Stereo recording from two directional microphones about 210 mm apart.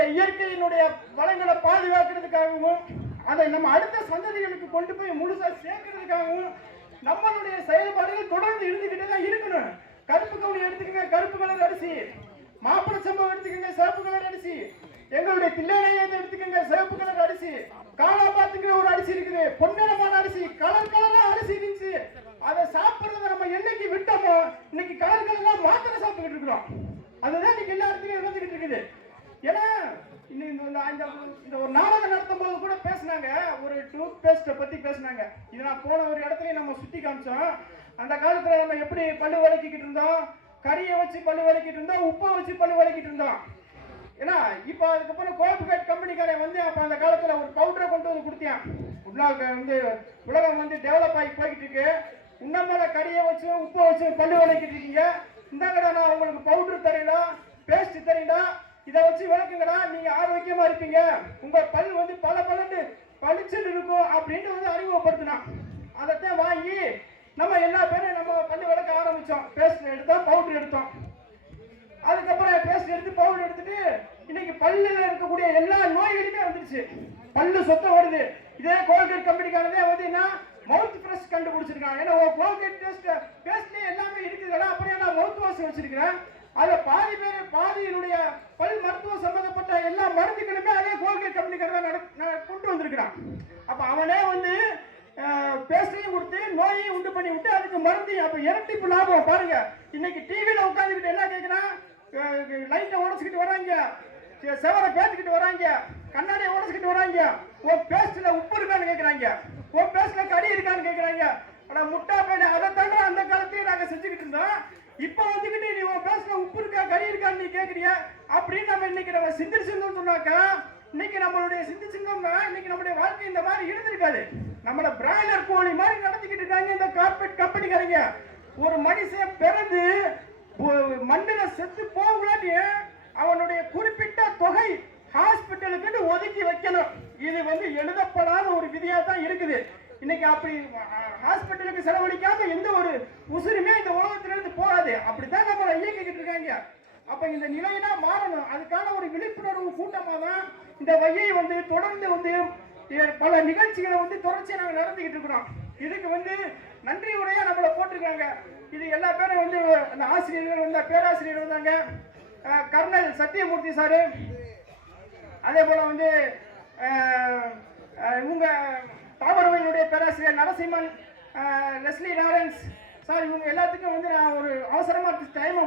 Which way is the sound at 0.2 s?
45° left (ahead or behind).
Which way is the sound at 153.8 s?
45° left (ahead or behind).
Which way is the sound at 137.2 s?
45° left (ahead or behind).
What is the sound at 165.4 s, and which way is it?
A man's voice, 45° left (ahead or behind).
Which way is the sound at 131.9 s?
45° left (ahead or behind).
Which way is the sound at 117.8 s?
45° left (ahead or behind).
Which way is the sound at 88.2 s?
45° left (ahead or behind).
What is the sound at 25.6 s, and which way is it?
A man's voice, 45° left (ahead or behind).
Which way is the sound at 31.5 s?
40° left (ahead or behind).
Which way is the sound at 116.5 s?
45° left (ahead or behind).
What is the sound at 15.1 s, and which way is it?
A man's voice, 45° left (ahead or behind).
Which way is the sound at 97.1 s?
45° left (ahead or behind).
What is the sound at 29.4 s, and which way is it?
A man's voice, 45° left (ahead or behind).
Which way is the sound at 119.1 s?
45° left (ahead or behind).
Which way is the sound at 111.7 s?
45° left (ahead or behind).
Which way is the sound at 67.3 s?
45° left (ahead or behind).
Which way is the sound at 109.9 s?
45° left (ahead or behind).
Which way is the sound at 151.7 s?
45° left (ahead or behind).